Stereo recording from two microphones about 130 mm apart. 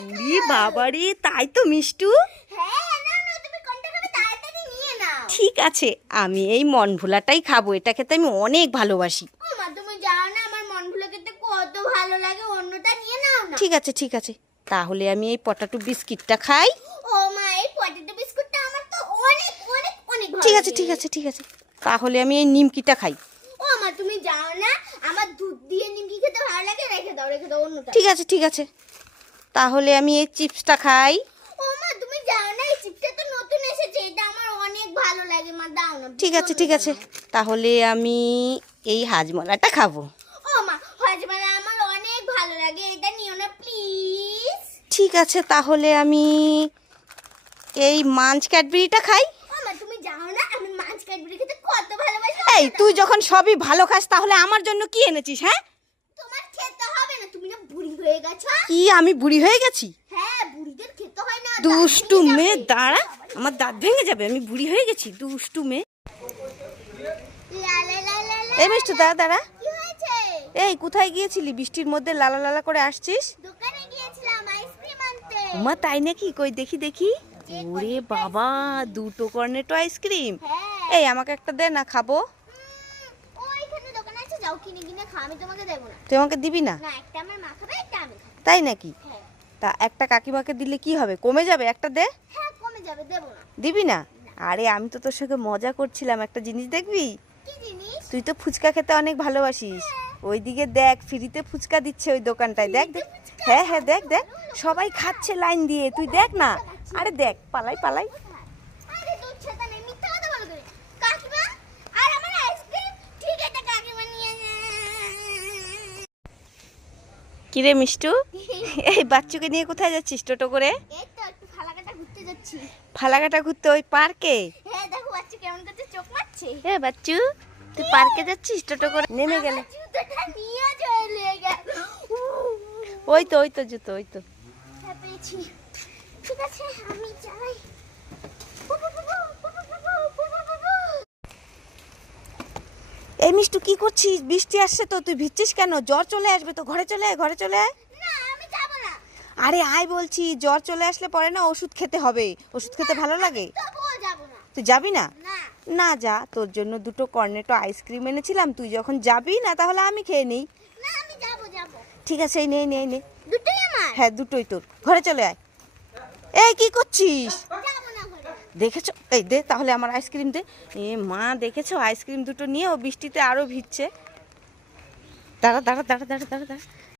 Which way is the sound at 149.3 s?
25° left (ahead or behind).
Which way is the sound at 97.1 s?
25° left (ahead or behind).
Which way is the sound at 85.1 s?
20° left (ahead or behind).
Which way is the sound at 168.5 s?
15° left (ahead or behind).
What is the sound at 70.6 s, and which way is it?
Speech, 15° left (ahead or behind).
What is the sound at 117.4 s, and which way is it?
Speech, 5° left (ahead or behind).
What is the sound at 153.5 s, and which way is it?
Children playing, 20° left (ahead or behind).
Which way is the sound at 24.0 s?
25° right (ahead or behind).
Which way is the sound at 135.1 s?
25° left (ahead or behind).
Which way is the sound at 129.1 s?
15° left (ahead or behind).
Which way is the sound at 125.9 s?
40° left (ahead or behind).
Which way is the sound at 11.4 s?
15° right (ahead or behind).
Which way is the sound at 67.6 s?
20° left (ahead or behind).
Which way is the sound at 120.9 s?
25° left (ahead or behind).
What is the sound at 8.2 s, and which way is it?
Speech, 20° right (ahead or behind).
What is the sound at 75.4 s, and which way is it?
Speech, 20° left (ahead or behind).